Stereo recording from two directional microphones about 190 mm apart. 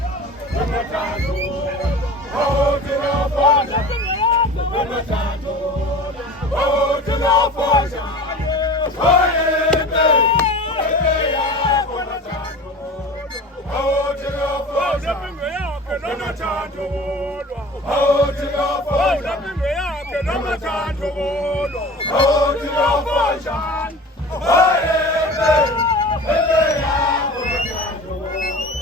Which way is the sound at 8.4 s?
20° left (ahead or behind).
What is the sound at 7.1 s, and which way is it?
Music, 20° left (ahead or behind).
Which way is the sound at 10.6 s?
30° left (ahead or behind).